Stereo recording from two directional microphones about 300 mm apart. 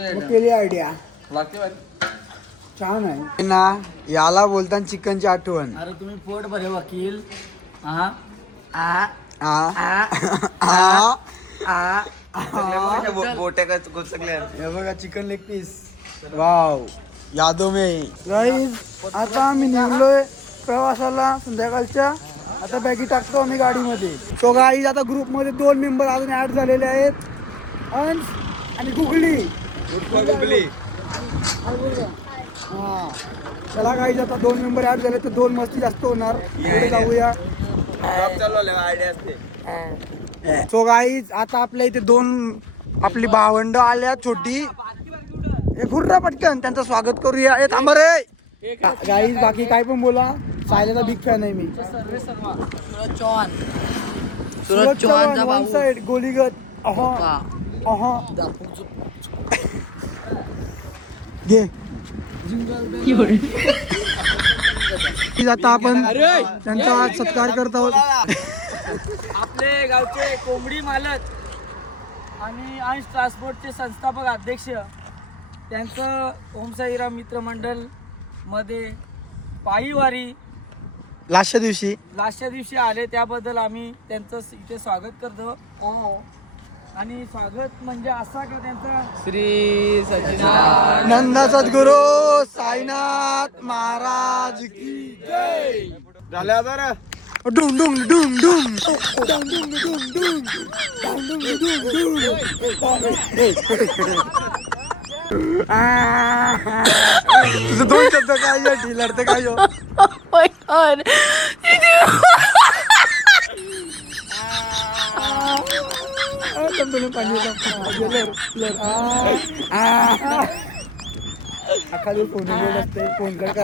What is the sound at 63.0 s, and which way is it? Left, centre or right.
Chuckle, centre.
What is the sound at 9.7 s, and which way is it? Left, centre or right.
A man's voice, centre.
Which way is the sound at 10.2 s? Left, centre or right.
Centre.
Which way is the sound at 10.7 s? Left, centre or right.
Centre.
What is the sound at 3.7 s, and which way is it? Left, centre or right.
Speech, centre.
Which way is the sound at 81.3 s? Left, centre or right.
Centre.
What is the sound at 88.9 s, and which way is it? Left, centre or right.
Speech, right.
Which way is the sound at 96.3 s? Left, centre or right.
Centre.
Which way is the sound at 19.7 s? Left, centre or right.
Centre.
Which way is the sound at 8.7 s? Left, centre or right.
Centre.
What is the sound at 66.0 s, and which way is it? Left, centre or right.
Speech, right.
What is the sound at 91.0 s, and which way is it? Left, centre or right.
Speech, centre.